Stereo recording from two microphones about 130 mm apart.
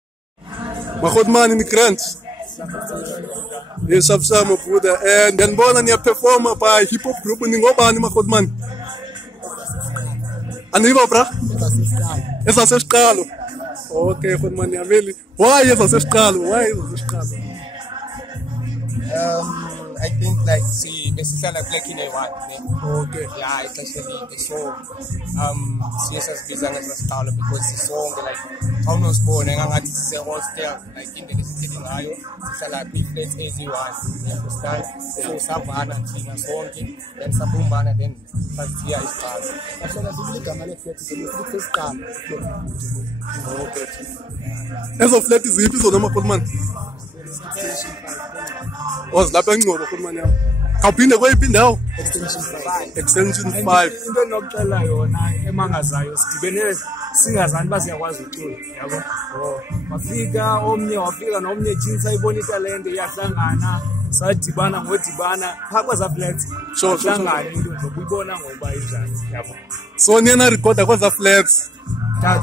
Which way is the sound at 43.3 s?
55° right (ahead or behind).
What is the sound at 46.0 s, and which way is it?
Music, 25° right (ahead or behind).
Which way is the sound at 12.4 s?
Centre (ahead or behind).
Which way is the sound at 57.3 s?
15° left (ahead or behind).